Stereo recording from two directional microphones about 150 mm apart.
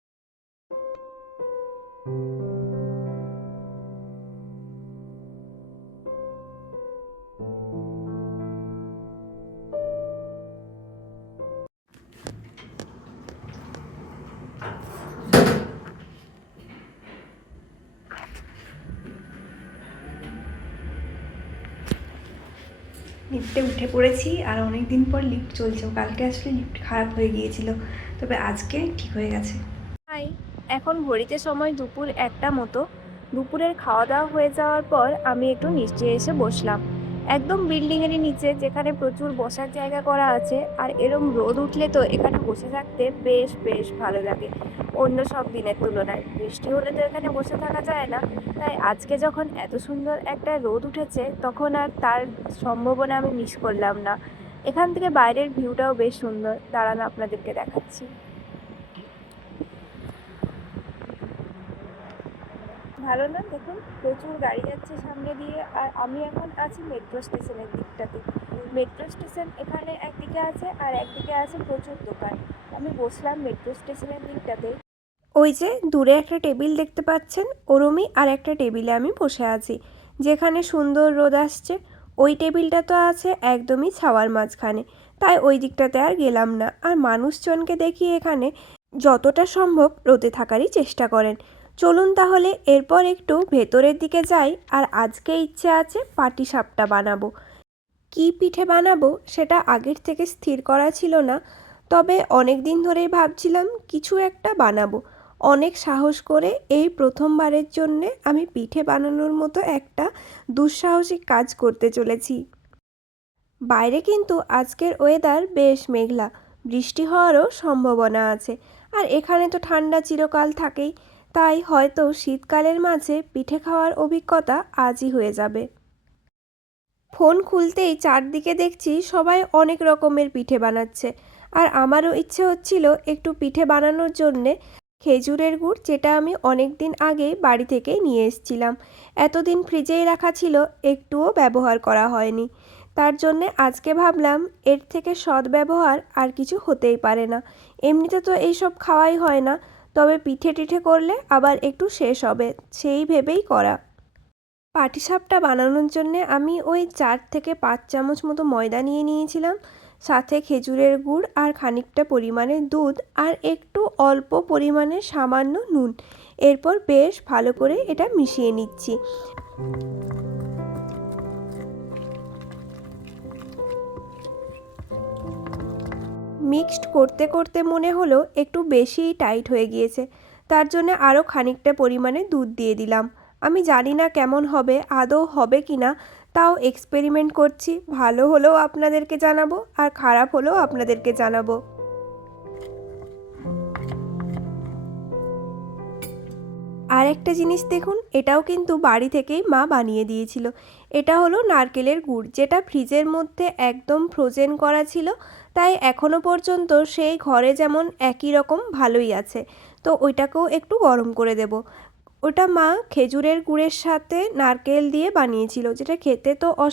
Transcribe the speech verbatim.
লিফটে উঠে পড়েছি আর অনেক দিন পর লিফট চলছে। কালকে আসলে লিফট খারাপ হয়ে গিয়েছিল, তবে আজকে ঠিক হয়ে গেছে। হাই, এখন ঘড়িতে সময় দুপুর একটা মতো। দুপুরের খাওয়া দাওয়া হয়ে যাওয়ার পর আমি একটু নিচে এসে বসলাম, একদম বিল্ডিংয়েরই নিচে, যেখানে প্রচুর বসার জায়গা করা আছে। আর এরম রোদ উঠলে তো এখানে বসে থাকতে বেশ বেশ ভালো লাগে অন্য সব দিনের তুলনায়। বৃষ্টি হলে তো এখানে বসে থাকা যায় না, তাই আজকে যখন এত সুন্দর একটা রোদ উঠেছে তখন আর তার সম্ভাবনা আমি মিস করলাম না। এখান থেকে বাইরের ভিউটাও বেশ সুন্দর, দাঁড়ান আপনাদেরকে দেখাচ্ছি। ভালো না? দেখুন প্রচুর গাড়ি যাচ্ছে সামনে দিয়ে। আর আমি এখন আছি মেট্রো স্টেশনের দিকটাতে। মেট্রো স্টেশন এখানে একদিকে আছে আর একদিকে আছে প্রচুর দোকান। আমি বসলাম মেট্রো স্টেশনের দিকটাতে। ওই যে দূরে একটা টেবিল দেখতে পাচ্ছেন, ওরমই আর একটা টেবিলে আমি বসে আছি, যেখানে সুন্দর রোদ আসছে। ওই টেবিলটা তো আছে একদমই ছাওয়ার মাঝখানে, তাই ওই দিকটাতে আর গেলাম না। আর মানুষজনকে দেখি এখানে যতটা সম্ভব রোদে থাকারই চেষ্টা করেন। চলুন তাহলে এরপর একটু ভেতরের দিকে যাই। আর আজকে ইচ্ছে আছে পাটিসাপটা বানাবো। কি পিঠে বানাবো সেটা আগের থেকে স্থির করা ছিল না, তবে অনেক দিন ধরেই ভাবছিলাম কিছু একটা বানাবো। অনেক সাহস করে এই প্রথমবারের জন্যে আমি পিঠে বানানোর মতো একটা দুঃসাহসিক কাজ করতে চলেছি। বাইরে কিন্তু আজকের ওয়েদার বেশ মেঘলা, বৃষ্টি হওয়ারও সম্ভাবনা আছে। আর এখানে তো ঠান্ডা চিরকাল থাকেই, তাই হয়তো শীতকালের মাঝে পিঠে খাওয়ার অভিজ্ঞতা আজই হয়ে যাবে। ফোন খুলতেই চারদিকে দেখছি সবাই অনেক রকমের পিঠে বানাচ্ছে, আর আমারও ইচ্ছে হচ্ছিল একটু পিঠে বানানোর জন্যে খেজুরের গুড়, যেটা আমি অনেক দিন আগে বাড়ি থেকে নিয়ে এসেছিলাম। এতদিন ফ্রিজেই রাখা ছিল, একটুও ব্যবহার করা হয়নি। তার জন্যে আজকে ভাবলাম এর থেকে সদ্ব্যবহার আর কিছু হতেই পারে না। এমনিতে তো এইসব খাওয়াই হয় না, তবে পিঠে টিঠে করলে আবার একটু শেষ হবে, সেই ভেবেই করা। পাটিসাপটা বানানোর জন্যে আমি ওই চার থেকে পাঁচ চামচ মতো ময়দা নিয়ে নিয়েছিলাম, সাথে খেজুরের গুড় আর খানিকটা পরিমাণে দুধ আর একটু অল্প পরিমাণে সামান্য নুন। এরপর বেশ ভালো করে এটা মিশিয়ে নিচ্ছি। মিক্সড করতে করতে মনে হলো একটু বেশি টাইট হয়ে গিয়েছে, তার জন্য আরও খানিকটা পরিমাণে দুধ দিয়ে দিলাম। আমি জানি না কেমন হবে, আদৌ হবে কি না, তাও এক্সপেরিমেন্ট করছি। ভালো হলেও আপনাদেরকে জানাবো, আর খারাপ হলেও আপনাদেরকে জানাবো। আর একটা জিনিস দেখুন, এটাও কিন্তু বাড়ি থেকেই মা বানিয়ে দিয়েছিল। এটা হলো নারকেলের গুড়, যেটা ফ্রিজের মধ্যে একদম ফ্রোজেন করা ছিল, তাই এখনও পর্যন্ত সেই ঘরে যেমন একই রকম ভালোই আছে। তো ওইটাকেও একটু গরম করে দেব। ওটা মা খেজুরের গুড়ের সাথে নারকেল দিয়ে বানিয়েছিল, যেটা খেতে তো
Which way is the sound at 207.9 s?
50° right (ahead or behind).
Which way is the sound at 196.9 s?
55° right (ahead or behind).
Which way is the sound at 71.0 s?
30° left (ahead or behind).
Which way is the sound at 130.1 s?
50° right (ahead or behind).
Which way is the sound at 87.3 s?
35° right (ahead or behind).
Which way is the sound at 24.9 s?
20° left (ahead or behind).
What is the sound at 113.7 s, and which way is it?
A woman's voice, 50° right (ahead or behind).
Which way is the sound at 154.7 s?
55° right (ahead or behind).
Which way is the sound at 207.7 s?
35° right (ahead or behind).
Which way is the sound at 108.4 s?
50° right (ahead or behind).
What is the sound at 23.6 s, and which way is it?
A woman's voice, 10° left (ahead or behind).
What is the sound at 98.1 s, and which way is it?
A woman's voice, 55° right (ahead or behind).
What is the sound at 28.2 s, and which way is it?
A woman's voice, 10° left (ahead or behind).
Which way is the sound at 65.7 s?
45° left (ahead or behind).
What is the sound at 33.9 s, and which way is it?
A woman's voice, 20° left (ahead or behind).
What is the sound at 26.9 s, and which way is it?
A woman's voice, 10° left (ahead or behind).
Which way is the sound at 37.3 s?
15° left (ahead or behind).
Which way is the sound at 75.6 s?
40° right (ahead or behind).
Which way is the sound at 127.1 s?
50° right (ahead or behind).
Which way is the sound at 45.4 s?
15° left (ahead or behind).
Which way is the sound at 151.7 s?
40° right (ahead or behind).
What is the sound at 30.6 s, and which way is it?
A woman's voice, 15° left (ahead or behind).